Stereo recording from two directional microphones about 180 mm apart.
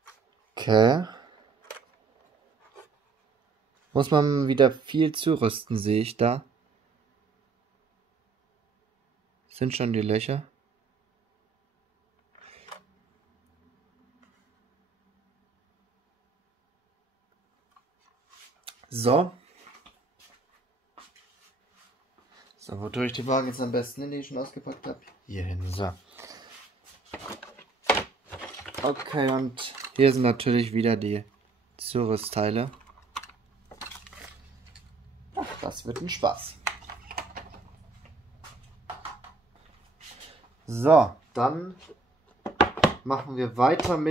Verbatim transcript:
Okay. Muss man wieder viel zurüsten, sehe ich da. Sind schon die Löcher. So. So, wo tue ich die Waage jetzt am besten hin, die ich schon ausgepackt habe? Hier hin, so. Okay, und hier sind natürlich wieder die Zurüstteile. Ach, das wird ein Spaß. So, dann machen wir weiter mit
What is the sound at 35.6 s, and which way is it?
Speech, 25° right (ahead or behind).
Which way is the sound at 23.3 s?
50° left (ahead or behind).